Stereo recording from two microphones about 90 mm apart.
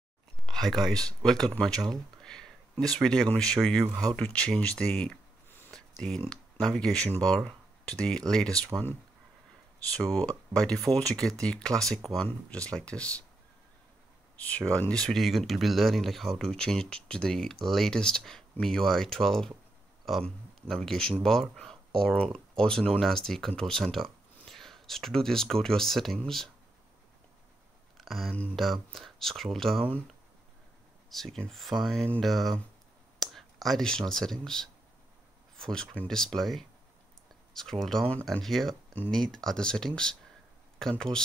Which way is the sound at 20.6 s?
5° left (ahead or behind).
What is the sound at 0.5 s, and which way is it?
Speech, centre (ahead or behind).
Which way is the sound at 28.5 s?
Centre (ahead or behind).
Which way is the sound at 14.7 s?
10° left (ahead or behind).